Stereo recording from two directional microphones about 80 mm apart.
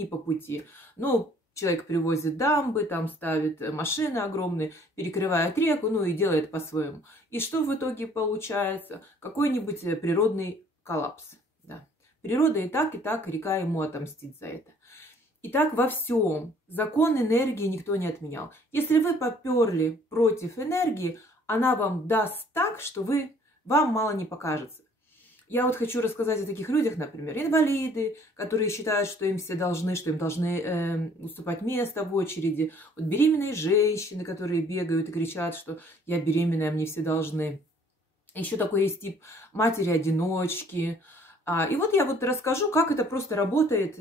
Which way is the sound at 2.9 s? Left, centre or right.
Left.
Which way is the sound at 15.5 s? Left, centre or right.
Left.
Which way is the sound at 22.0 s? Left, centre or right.
Left.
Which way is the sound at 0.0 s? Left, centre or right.
Left.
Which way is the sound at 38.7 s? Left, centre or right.
Left.